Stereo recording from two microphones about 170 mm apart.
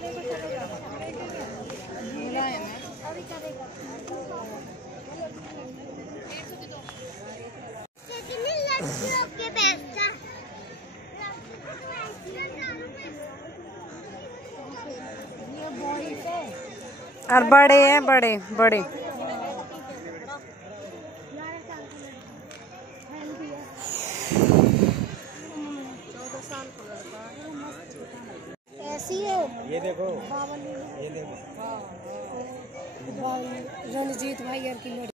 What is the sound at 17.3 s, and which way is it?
Speech, 15° left (ahead or behind).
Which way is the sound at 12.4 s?
90° left.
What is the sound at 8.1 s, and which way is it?
Children playing, 80° left.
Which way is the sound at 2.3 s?
60° left (ahead or behind).